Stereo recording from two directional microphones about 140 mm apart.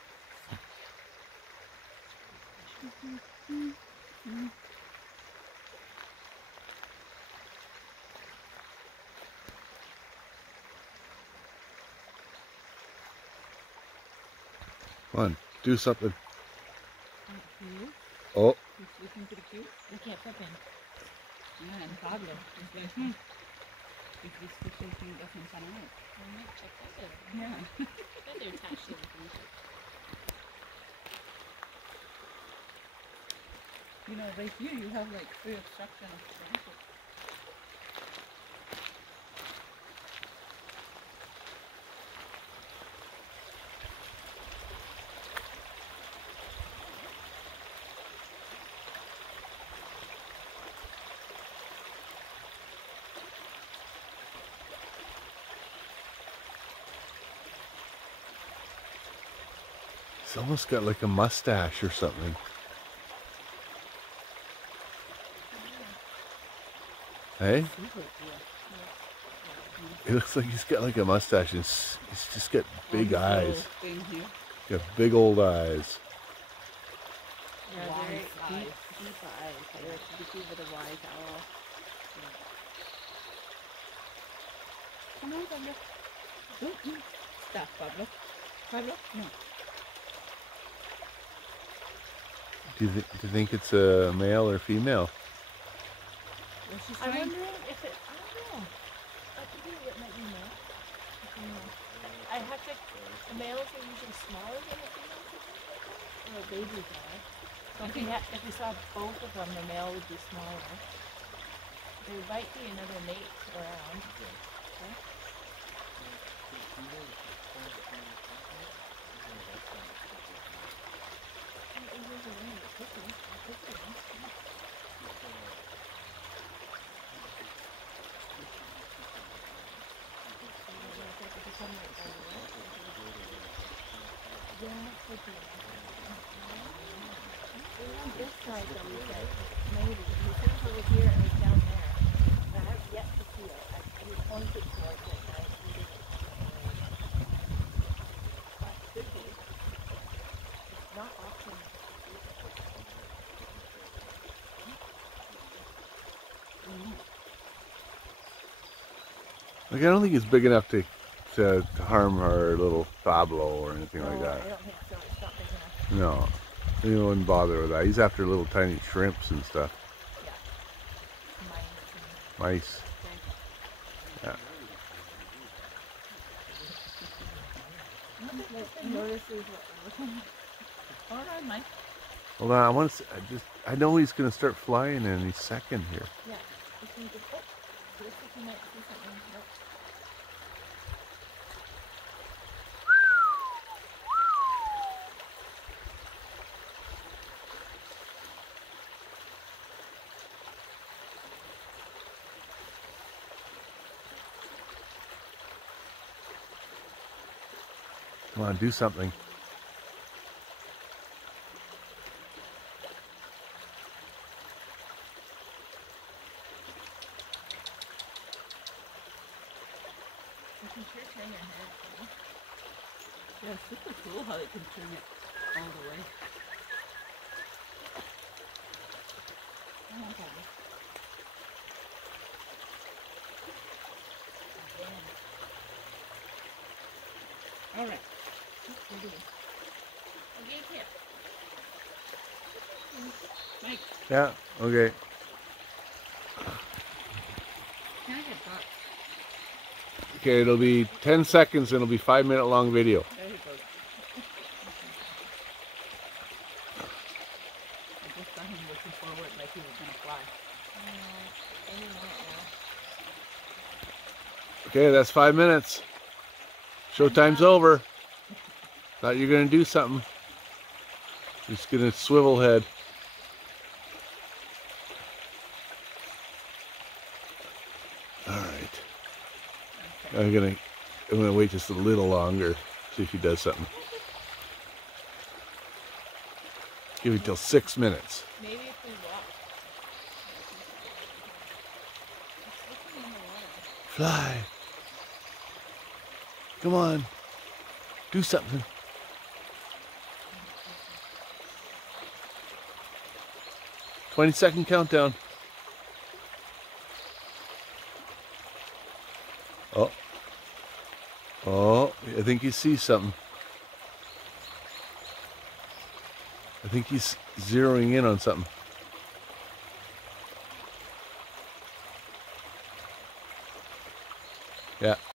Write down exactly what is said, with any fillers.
Come on, do something. Oh. He's looking pretty cute. Look at something. Yeah, and Pablo is like, hmm. If this special thing doesn't pan out. We might check those out. Yeah. But they're attached to the thing. You know, right here you have like free obstruction of transit. He's almost got like a mustache or something. Hey? It looks like he's got like a mustache and he's just got big eyes. Got big old eyes. Yeah, very deep, deep eyes. They're speaking with a wise owl. Come on, Pablo. Don't eat stuff, Pablo. Pablo? No. Do you, th do you think it's a male or female? I'm wondering if it, I don't know. I think it might be male. I have to, the males are usually smaller than the females, or babies are. So if we, had, if we saw both of them, the male would be smaller. There might be another mate around. Okay. On this side though, we said maybe. We think over here and it's down there. But I have yet to see it. I, I just pointed towards it and I see it. But it could be. It's not often. Like, I don't think it's big enough to, to, to harm our little Pablo or anything no, like that. I don't think so. It's not big enough. No. He wouldn't bother with that. He's after little tiny shrimps and stuff. Yeah. Mice. Mice. Yeah. Notices what we're looking at. All right, Mike. Hold on, I want to. I just. I know he's going to start flying any second here. Yeah. Just need to, oh, looks like you might see something. Come on, do something. You can sure turn your head. Yeah, it's super cool how they can turn it all the way. Oh my God. All right. Okay, here. Mike. Yeah, okay. Can I get that? Okay, it'll be ten seconds and it'll be five minute long video. There you go. I just saw him looking forward like he was going to fly. No, any minute now. Okay, that's five minutes. Showtime's over. Thought you were going to do something. Just going to swivel head. All right. Okay. I'm going to I'm going to wait just a little longer. See if he does something. Give it till six minutes. Maybe if we walk. Fly. Come on. Do something. twenty second countdown. Oh. Oh, I think he sees something. I think he's zeroing in on something. Yeah.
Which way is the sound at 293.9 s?
Centre (ahead or behind).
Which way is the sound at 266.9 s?
Centre (ahead or behind).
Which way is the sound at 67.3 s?
10° left (ahead or behind).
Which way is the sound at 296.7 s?
Centre (ahead or behind).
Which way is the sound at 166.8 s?
20° right (ahead or behind).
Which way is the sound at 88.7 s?
40° left (ahead or behind).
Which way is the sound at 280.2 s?
Centre (ahead or behind).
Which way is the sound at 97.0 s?
10° left (ahead or behind).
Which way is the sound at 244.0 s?
20° right (ahead or behind).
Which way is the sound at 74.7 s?
15° left (ahead or behind).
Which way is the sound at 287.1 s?
5° left (ahead or behind).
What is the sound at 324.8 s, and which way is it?
Speech, 5° left (ahead or behind).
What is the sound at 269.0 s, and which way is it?
Speech, centre (ahead or behind).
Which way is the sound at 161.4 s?
10° right (ahead or behind).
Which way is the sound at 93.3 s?
10° left (ahead or behind).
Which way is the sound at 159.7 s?
5° left (ahead or behind).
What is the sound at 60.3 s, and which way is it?
Speech, 10° left (ahead or behind).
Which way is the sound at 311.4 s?
10° left (ahead or behind).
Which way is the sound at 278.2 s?
Centre (ahead or behind).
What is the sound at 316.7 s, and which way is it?
Speech, 5° left (ahead or behind).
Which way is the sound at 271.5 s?
Centre (ahead or behind).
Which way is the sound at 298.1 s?
5° left (ahead or behind).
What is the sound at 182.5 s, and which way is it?
Speech, 20° right (ahead or behind).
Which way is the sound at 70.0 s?
10° left (ahead or behind).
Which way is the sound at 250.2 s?
5° right (ahead or behind).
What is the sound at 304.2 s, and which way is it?
Speech, 5° left (ahead or behind).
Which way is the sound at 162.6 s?
15° right (ahead or behind).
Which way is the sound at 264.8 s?
Centre (ahead or behind).